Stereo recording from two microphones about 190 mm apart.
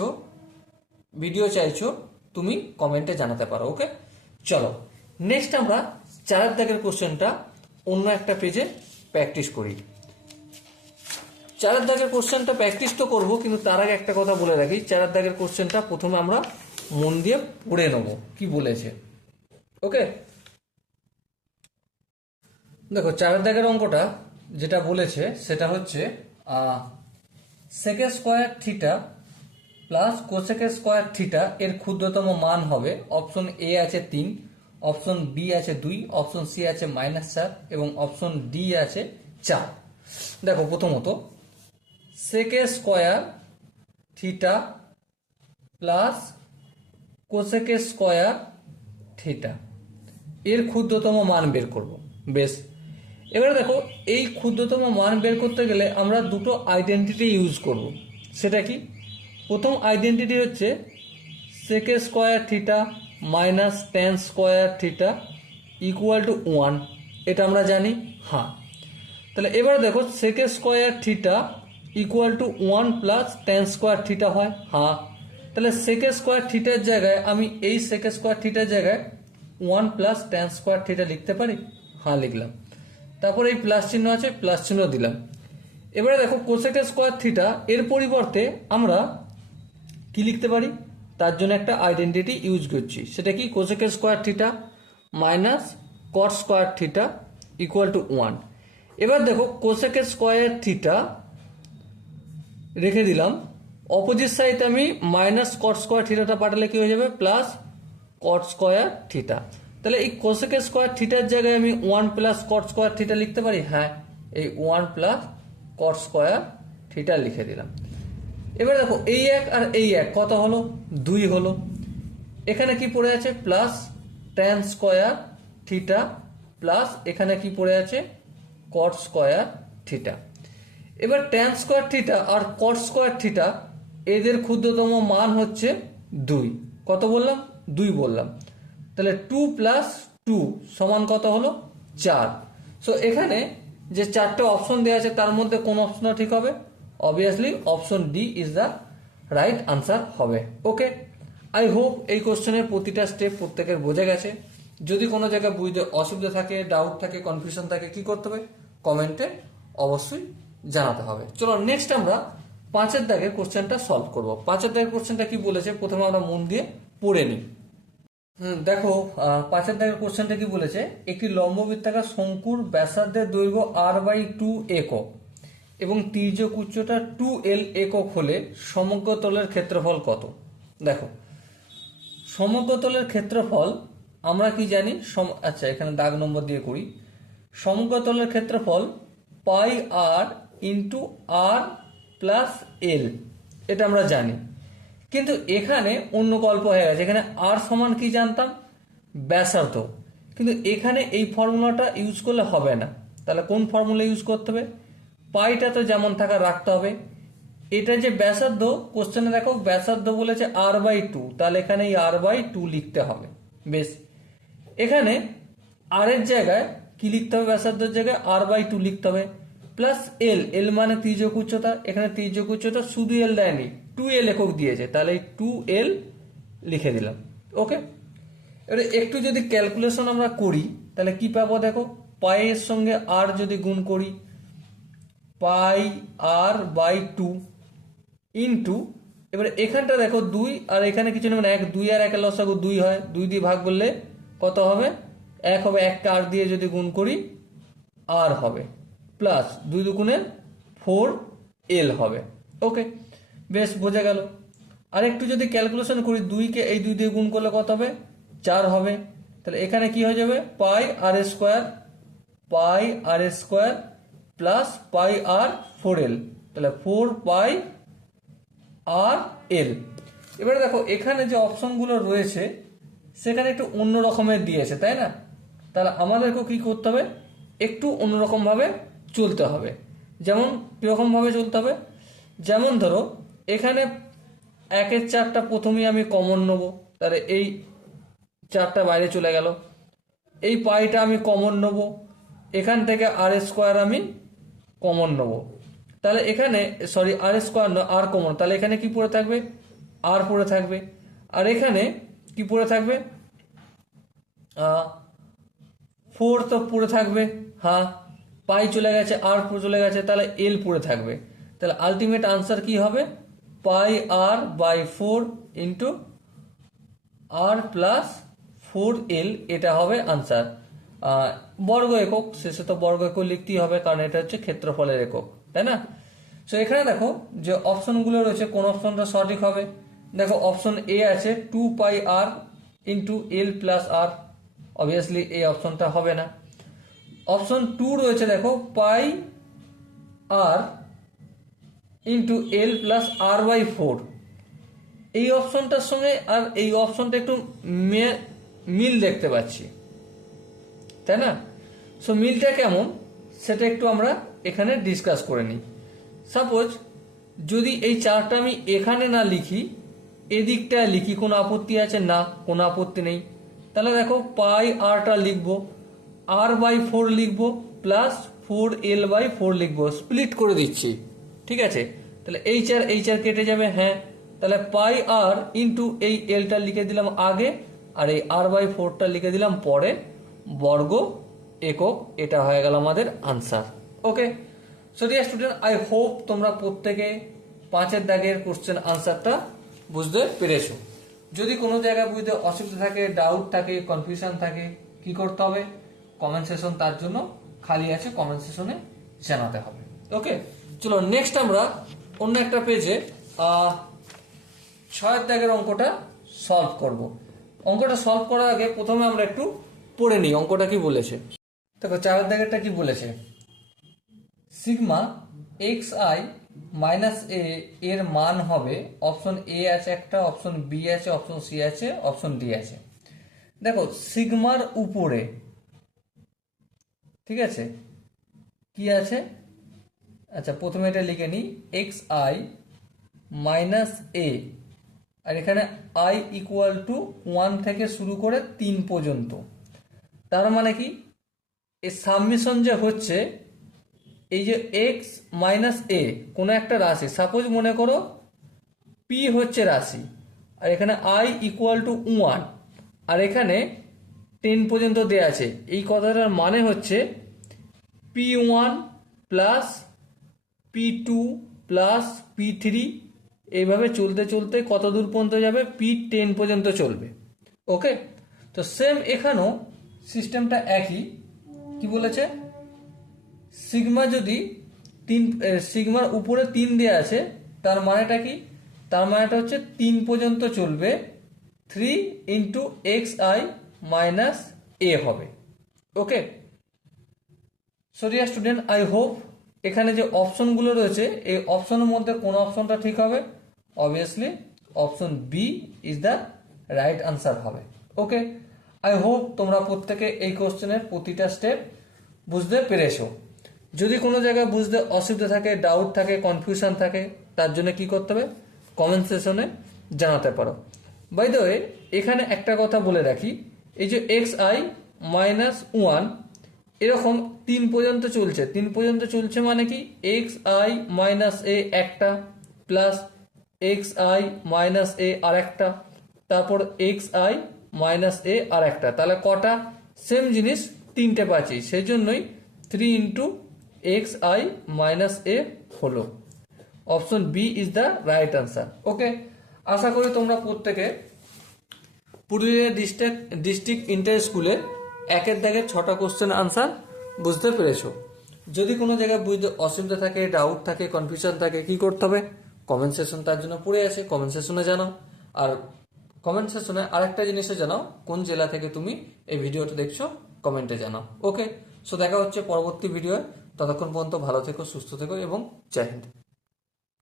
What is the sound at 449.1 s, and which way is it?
A man's voice, 45° left (ahead or behind).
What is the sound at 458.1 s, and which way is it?
A man's voice, 45° left (ahead or behind).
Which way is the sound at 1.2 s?
30° left (ahead or behind).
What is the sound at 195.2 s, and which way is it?
Speech, 45° right (ahead or behind).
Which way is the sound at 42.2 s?
50° right (ahead or behind).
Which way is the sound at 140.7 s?
50° right (ahead or behind).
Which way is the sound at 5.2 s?
45° left (ahead or behind).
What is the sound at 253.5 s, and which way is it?
Speech, 40° right (ahead or behind).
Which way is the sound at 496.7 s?
55° left (ahead or behind).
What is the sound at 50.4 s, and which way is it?
A man's voice, 50° right (ahead or behind).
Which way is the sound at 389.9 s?
25° right (ahead or behind).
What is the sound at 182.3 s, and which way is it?
Speech, 45° right (ahead or behind).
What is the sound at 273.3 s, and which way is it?
A man's voice, 50° right (ahead or behind).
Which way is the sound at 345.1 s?
45° right (ahead or behind).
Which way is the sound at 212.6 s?
45° right (ahead or behind).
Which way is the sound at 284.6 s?
40° right (ahead or behind).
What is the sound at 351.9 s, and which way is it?
A man's voice, 45° right (ahead or behind).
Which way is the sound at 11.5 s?
30° left (ahead or behind).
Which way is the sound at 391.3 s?
55° right (ahead or behind).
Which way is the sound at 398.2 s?
55° right (ahead or behind).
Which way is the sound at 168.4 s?
50° right (ahead or behind).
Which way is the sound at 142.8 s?
55° right (ahead or behind).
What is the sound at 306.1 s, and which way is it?
Speech, 40° right (ahead or behind).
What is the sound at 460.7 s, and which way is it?
A man's voice, 40° left (ahead or behind).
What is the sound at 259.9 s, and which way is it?
Speech, 40° right (ahead or behind).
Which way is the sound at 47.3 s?
45° right (ahead or behind).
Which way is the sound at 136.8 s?
50° right (ahead or behind).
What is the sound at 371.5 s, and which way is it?
Speech, 35° right (ahead or behind).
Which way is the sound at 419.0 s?
55° left (ahead or behind).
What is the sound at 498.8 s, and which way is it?
A man's voice, 55° left (ahead or behind).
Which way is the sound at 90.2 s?
35° right (ahead or behind).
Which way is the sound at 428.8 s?
50° left (ahead or behind).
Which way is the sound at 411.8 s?
50° left (ahead or behind).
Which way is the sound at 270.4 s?
45° right (ahead or behind).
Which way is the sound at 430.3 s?
50° left (ahead or behind).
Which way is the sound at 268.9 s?
35° right (ahead or behind).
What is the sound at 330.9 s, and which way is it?
A man's voice, 45° right (ahead or behind).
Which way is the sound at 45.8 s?
45° right (ahead or behind).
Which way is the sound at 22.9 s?
55° right (ahead or behind).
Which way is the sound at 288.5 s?
45° right (ahead or behind).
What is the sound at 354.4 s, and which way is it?
Speech, 45° right (ahead or behind).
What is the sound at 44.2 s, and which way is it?
A man's voice, 50° right (ahead or behind).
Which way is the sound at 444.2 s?
45° left (ahead or behind).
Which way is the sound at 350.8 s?
40° right (ahead or behind).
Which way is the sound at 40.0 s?
55° right (ahead or behind).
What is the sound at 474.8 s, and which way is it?
Speech, 50° left (ahead or behind).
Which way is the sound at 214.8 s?
40° right (ahead or behind).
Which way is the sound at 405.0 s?
50° right (ahead or behind).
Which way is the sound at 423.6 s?
50° left (ahead or behind).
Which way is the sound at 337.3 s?
50° right (ahead or behind).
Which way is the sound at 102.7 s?
40° right (ahead or behind).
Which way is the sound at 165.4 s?
45° right (ahead or behind).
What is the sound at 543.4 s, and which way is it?
Speech, 40° left (ahead or behind).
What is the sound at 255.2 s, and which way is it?
A man's voice, 40° right (ahead or behind).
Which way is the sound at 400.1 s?
35° right (ahead or behind).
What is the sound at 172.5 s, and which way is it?
Speech, 50° right (ahead or behind).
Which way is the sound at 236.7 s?
40° right (ahead or behind).